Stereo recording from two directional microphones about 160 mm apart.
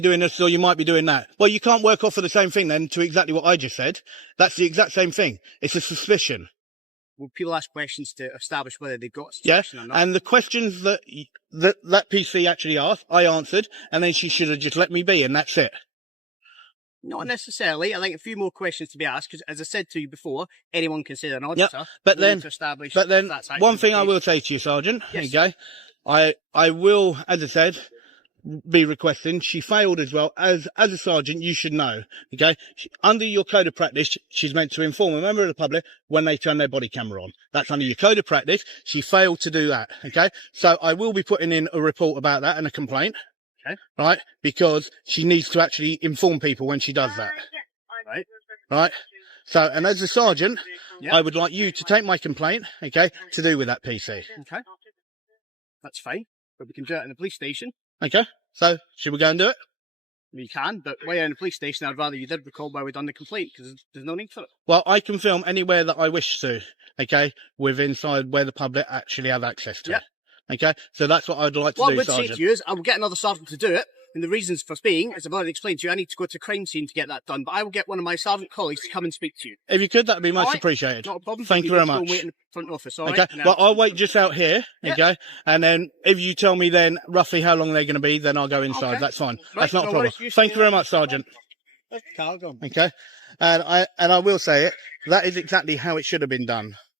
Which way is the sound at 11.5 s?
20° right (ahead or behind).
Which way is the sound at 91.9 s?
55° left (ahead or behind).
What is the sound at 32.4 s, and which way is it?
A man's voice, 40° right (ahead or behind).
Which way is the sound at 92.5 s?
25° right (ahead or behind).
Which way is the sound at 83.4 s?
50° right (ahead or behind).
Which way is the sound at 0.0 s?
50° right (ahead or behind).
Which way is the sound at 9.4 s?
45° right (ahead or behind).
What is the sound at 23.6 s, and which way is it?
A man's voice, 45° right (ahead or behind).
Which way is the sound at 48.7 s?
30° right (ahead or behind).